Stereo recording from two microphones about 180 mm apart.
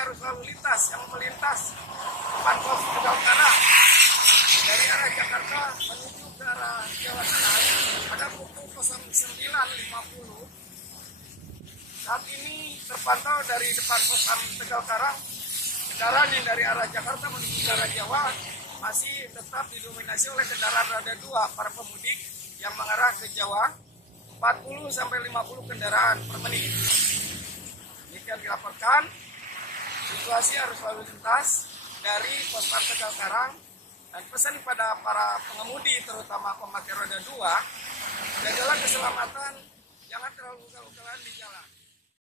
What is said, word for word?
Arus lalu lintas yang melintas depan pos Tegal Utara dari arah Jakarta menuju ke arah Jawa Tengah pada pukul sembilan lima puluh. Saat ini terpantau dari depan pos Tegal Karang, kendaraan yang dari arah Jakarta menuju ke arah Jawa masih tetap didominasi oleh kendaraan roda dua para pemudik yang mengarah ke Jawa, empat puluh sampai lima puluh kendaraan per menit. Demikian dilaporkan situasi arus lalu lintas dari pos Tegal Karang, dan pesan pada para pengemudi terutama pemakai roda dua, jagalah keselamatan, jangan terlalu ugal-ugalan di jalan.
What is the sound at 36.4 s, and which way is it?
A man's voice, 15° left (ahead or behind).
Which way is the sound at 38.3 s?
60° right (ahead or behind).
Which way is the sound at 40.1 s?
10° left (ahead or behind).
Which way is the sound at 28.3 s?
15° left (ahead or behind).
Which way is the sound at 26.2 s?
50° right (ahead or behind).